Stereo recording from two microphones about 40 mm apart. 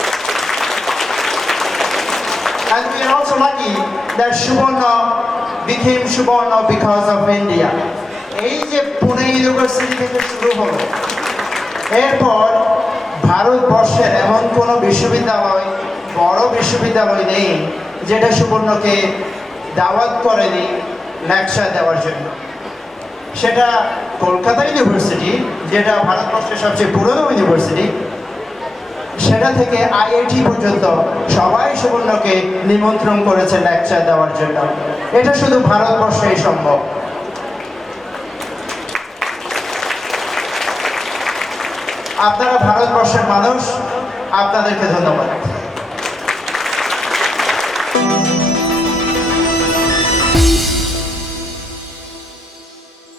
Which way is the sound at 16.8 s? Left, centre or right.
Centre.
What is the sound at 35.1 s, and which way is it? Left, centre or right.
A man's voice, centre.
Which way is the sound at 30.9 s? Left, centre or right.
Centre.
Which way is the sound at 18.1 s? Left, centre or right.
Centre.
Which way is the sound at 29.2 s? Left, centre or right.
Centre.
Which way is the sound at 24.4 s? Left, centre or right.
Centre.